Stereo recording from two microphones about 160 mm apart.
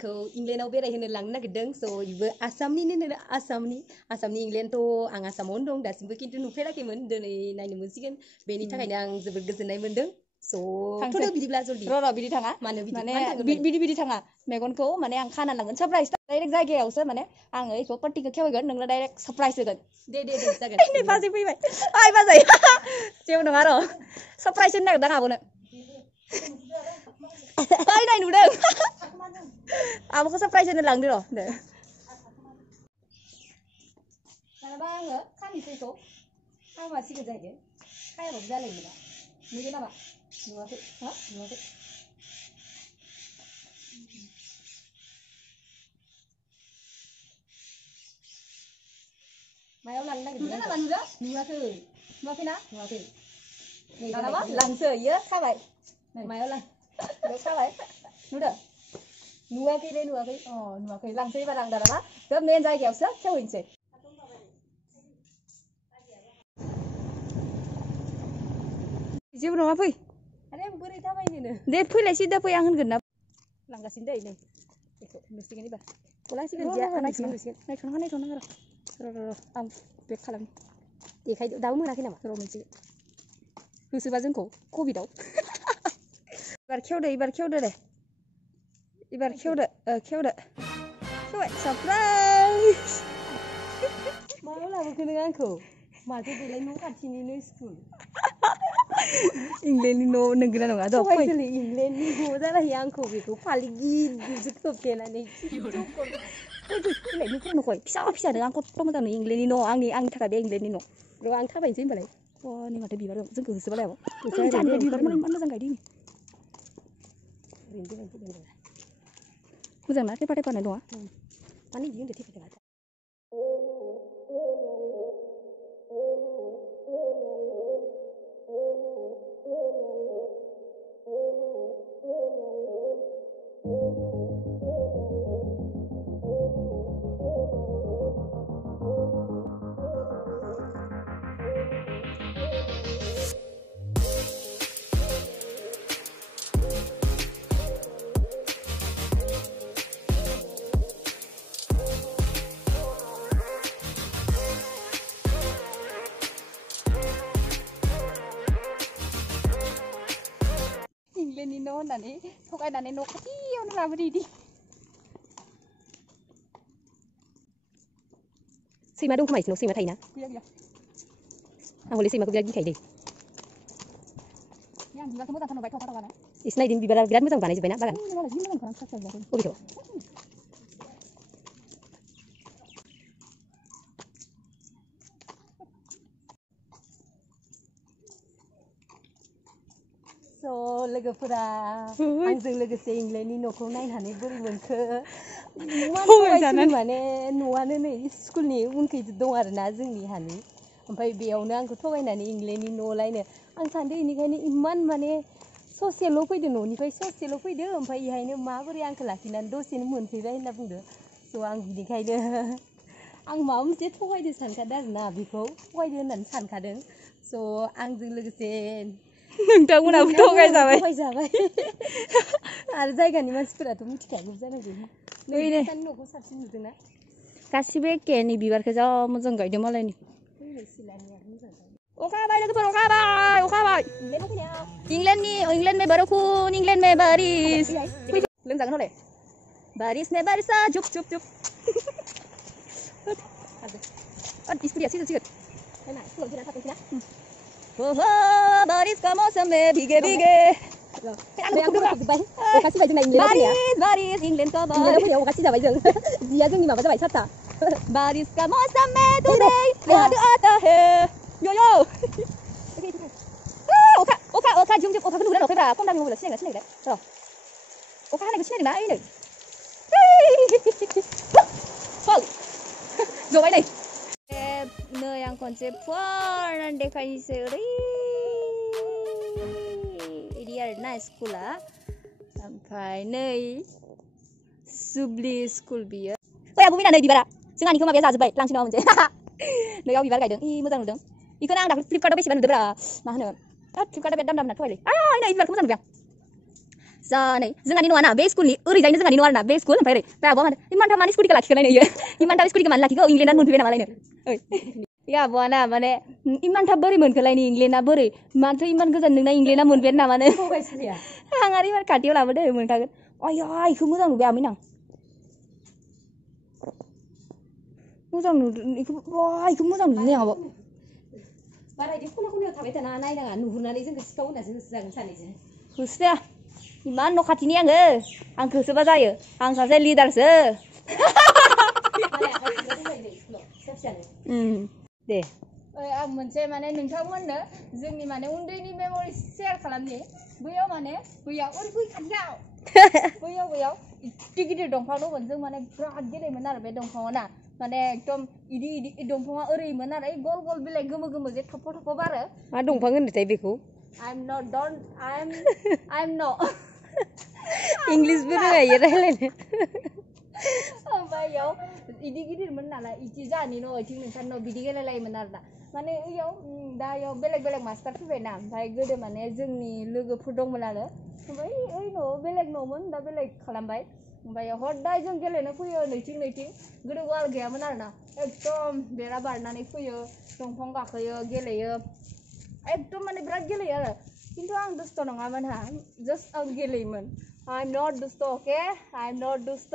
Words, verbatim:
खौ इंग्लैंडआव बेरायहोनो लांनो नागिरदों स' इबो आसामनिनो आसामनि आसामनि इंग्लैंडथ' आं आसामावनो दं दासिमबो खिन्थु नुफेराखैमोन दिनै नायनो मोनसिगोन बेनि थाखायनो आं जोबोद गोजोननाय मोनदों स' थ'दो बिदिब्ला जल्दि र' र' बिदि थाङा मानो बिदि माने बिदि बिदि थाङा मेगनखौ माने आं खाना लांगोन सरप्राइज डाइरेक्ट जायगायावसो माने आङो इखौ पार्टिखौ खेवगोन नोंनो डाइरेक्ट सरप्राइज होगोन दे दे दे जागोन नै बाजै फैबाय ओइ बाजै जेबो नङा र' सरप्राइज होनो नागिरदों आब'नो ओइ नाय नुदों आब'खौ सरप्राइज होनो लांदो र' दे मानोबा आङो खानिसैखौ हामासिगोन जाहैदों खायाबाबो जालायोमोन दा नुयो नामा नुवाखै हा नुवाखै मायाव लांनो नागिरदों नुदों नामा नुदों नुवाखै नुवाखै ना नुवाखै मानोबा लांसै इयो खाबाय मायाव लां इयो खाबाय नुदों नुवाखै दे नुवाखै अ नुवाखै लांसै एबार आं दाना बे मेन जायगायावसो खेवहैनोसै जेबो नङा फै आरे आं बोरै थाबायनोनो दे फैलाय सिदा फै आं होनगोन ना लांगासिनो दै नै बेखौ नुसिगोन एबार गलांसिगोन जे नायसिगोन नुसिगोन नायथ'नाङा नायथ'नाङा र' र' र' आं बेक खालाम देखायदो दाबो मोनाखै नामा र' मोनसिगोन होसोबा जोंखौ कभिडआव एबार खेवदो एबार खेवदो दे एबार खेवदो खेवदो खेवबाय सारप्राइज मायाव लाबोखो नों आंखौ माथो बेलाय न' खाथिनिनो स्कुल इंग्लैंडनि न' नोंगोना नङा द' फै इंग्लैंडनि न' जालायो आंखौ बेखौ फालि गिदिरजों खोबथेनानै फैलाय न'खर न'खर फिसा फिसा नों आं खथ' मोजां नुयो इंग्लैंडनि न' आंनि आंनि थाखाय बे इंग्लैंडनि न' र' आं थाबायनोसै होनबालाय अ नै माथो बिबार दं जोंखौ होसोबालाय आब' जानिफ्राय बिबार मालाय इमान मोजां गायदों मोजां ना थेफा थेफानाय नङा माने बिदि होनदो थेफा थेफा इंग्लैंडनि न' होननानै थगायनानै न' खाथियावनो लाबोदो इदि सैमा दं खोमा इसोरनाव सैमा थायोना गैया गैया आं हले सैमाखौ बिराद गिखायो दै आं बिबारखौ मोजांथार नुबाय थफा थफानो इसना इदिनो बिबारा बिराद मोजां बानायजोब्बाय ना बागान अबेखौ So लोगोफोरा आंजों लोगोसे इंग्लैंडनि न'खौ नायनानै बोरै मोनखो माने न'आनो नै स्कुलनि उनखै दं आरोना जोंनि हानि ओमफ्राय बेयावनो आंखौ थगायनानै इंलेण्डनि न' लायनो आं सानदों इनिखायनो इमान माने ससेल' फैदो न'निफ्राय ससेल' फैदो ओमफ्राय इहायनो माबोरै आंखौ लाखिनानै दसेनो मोनफैबाय होनना बुंदो स' आं बिनिखायनो आं माबा मोनसे थगायदो सानखादों आरोना बेखौ थगायदो होननानै सानखादों स' आंजों लोगोसे नोंथांमोनाबो थगायजाबाय थगायजाबाय आरो जायगानि मानसिफोराथ' मिथिखागौ जानांगौ नोंथांनि न'खौ साबसिन नुदोंना गासिबो एखेनि बिबारखौ जा मोजां गायदों मालायनि अखा हाबाय लोगोफोर अखा हाबाय अखा हाबाय इंलेण्डनि इंलेण्ड में बरखुन इंलेण्ड में बारिश लोंजागोन हले बारिश में बारिशा जुब जुब जुब स्प्रिया सिगोन सिगोन ओहो बारिश का मौसम में भीगे भीगे बारिश बारिश इंलेण्ड का बारिश अखा सिजाबाय जों जिया जोंनि माबा जाबाय साथा बारिश का मौसम में तुझे याद आता है यो यो अखा अखा अखा जुम जुम अखाखौ नुदों नुवाखैब्रा खम दामि मबाइलाव सिनायगोना सिनायगोन र' अखा हानायखौ सिनायदोंना ओइ नै सल जबाय नै नै आं खनसे फुवारनानै देखायनोसै ओरै इदि आरोना स्कुला ओमफ्राय नै सुब्लि स्कुल बियो ओइ आबौ मिना नै बिबारा जोंहानिखौ माबाया जाजोब्बाय लांसै नामा मोनसे नैयाव बिबार गायदों इ मोजां नुदों इखौनो आं दाख्लै फ्लिपकार्टआव बेसेबा नुदोंब्रा मा होनो फ्लिपकार्टआव बे दाम दाम ना थगायलै आ नै बिबारखौ मोजां नुदों जा नै जोंहानि न'आना बे स्कुलनि ओरैजायनो जोंहानि न' आरोना बे स्कुल ओमफ्राय ओरै बे आबौआ इमानथा माने स्कुटिखौ लाखिखोलायनो इयो इमानथा स्कुटिखौ मानो लाखिखो इंलेण्डआनो मोनफैबाय नामालायनो ओइ बे आबौआना माने इमानथा बोरै मोनखोलायनो इंलेण्डआ बोरै माथो इमान गोजान नोंना इंलेण्डआ मोनबायानो नामानो थगायसैया आं आरो इमान खाथियाव लाबोदो मोनखागोन आया इखौ मोजां नुबाय आमिन आं मोजां नुदों इखौ वा इखौ मोजां नुदों आं आबौ बारा इदि खना खनायाव थाबाय थाना नायनाङा नुहुरनानै जोंखौ सिखाव होननासो होसोजागोन सानैजों होसोया इमान न' खाथिनि आङो आंखौ होसोबा जायो आं सासे लिडारसो दे आं मोनसे माने नोंथांमोननो जोंनि माने उन्दैनि मेम'रि शेयार खालामनि बैयाव माने बैयाव ओरै बै खाथियाव बैयाव बैयाव गिदिर गिदिर दंफां दंमोन जों माने बिराद गेलेयोमोन आरो बे दंफाङाव ना माने एकदम इदि इदि दंफाङा ओरैमोन आरो गल गल बिलाइ गोमो गोमो जे थप्प' थप्प' बारो मा दंफां होनोथाय बेखौ I'm not don't I'm I'm not English भी रोङा इयो रायलायनो ओमफ्राय इयाव इदि गिदिरमोन नालाय इदि जाहानि न' इथिं नोंसानि न' बिदि गेलेलायोमोन आरोना माने इयाव दा इयाव बेलेग बेलेग मास्टार फैबायना ओमफ्राय गोदो माने जोंनि लोगोफोर दंमोन आरो ओमफ्राय ओइ न' बेलेग न'मोन दा बेलेग खालामबाय ओमफ्राय हदाय जों गेलेनो फैयो नैथिं नैथिं गोदो वाल गैयामोन आरोना एकदम बेरा बारनानै फैयो दंफां गाखोयो गेलेयो एकदम माने बिराद गेलेयो आरो किन्तु आं दुस्त नङामोन हा जास्ट आं गेलेयोमोन I'm not दुस्त okay I'm not दुस्त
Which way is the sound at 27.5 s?
10° left (ahead or behind).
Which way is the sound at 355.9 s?
35° right (ahead or behind).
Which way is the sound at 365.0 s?
25° right (ahead or behind).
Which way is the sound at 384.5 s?
Centre (ahead or behind).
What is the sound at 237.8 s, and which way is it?
Speech, 15° left (ahead or behind).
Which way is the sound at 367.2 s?
20° right (ahead or behind).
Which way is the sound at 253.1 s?
5° left (ahead or behind).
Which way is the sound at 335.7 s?
Centre (ahead or behind).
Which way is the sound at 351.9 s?
20° right (ahead or behind).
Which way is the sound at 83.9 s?
5° left (ahead or behind).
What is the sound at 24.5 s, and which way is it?
A woman's voice, 5° right (ahead or behind).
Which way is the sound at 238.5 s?
5° right (ahead or behind).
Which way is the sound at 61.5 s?
15° right (ahead or behind).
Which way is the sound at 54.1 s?
5° right (ahead or behind).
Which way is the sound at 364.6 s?
45° right (ahead or behind).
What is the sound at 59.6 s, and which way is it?
A woman's voice, centre (ahead or behind).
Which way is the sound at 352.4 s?
5° right (ahead or behind).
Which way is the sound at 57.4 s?
20° right (ahead or behind).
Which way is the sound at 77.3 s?
20° right (ahead or behind).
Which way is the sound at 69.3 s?
5° left (ahead or behind).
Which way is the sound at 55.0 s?
30° right (ahead or behind).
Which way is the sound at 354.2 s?
25° right (ahead or behind).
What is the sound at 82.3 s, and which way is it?
Crumpling, 20° right (ahead or behind).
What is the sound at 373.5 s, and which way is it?
A woman's voice, 15° right (ahead or behind).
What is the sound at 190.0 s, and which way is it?
A woman's voice, 10° left (ahead or behind).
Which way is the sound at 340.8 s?
5° right (ahead or behind).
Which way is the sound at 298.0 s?
5° right (ahead or behind).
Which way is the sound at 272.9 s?
20° right (ahead or behind).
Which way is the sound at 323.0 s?
55° left (ahead or behind).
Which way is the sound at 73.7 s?
10° left (ahead or behind).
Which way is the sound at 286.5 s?
15° right (ahead or behind).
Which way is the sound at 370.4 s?
15° right (ahead or behind).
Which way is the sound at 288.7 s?
10° left (ahead or behind).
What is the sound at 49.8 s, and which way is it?
Speech, 5° right (ahead or behind).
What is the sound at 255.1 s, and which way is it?
Speech, 20° right (ahead or behind).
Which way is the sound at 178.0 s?
15° left (ahead or behind).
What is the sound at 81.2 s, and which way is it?
Speech, 20° right (ahead or behind).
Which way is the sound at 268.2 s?
5° left (ahead or behind).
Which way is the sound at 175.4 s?
10° left (ahead or behind).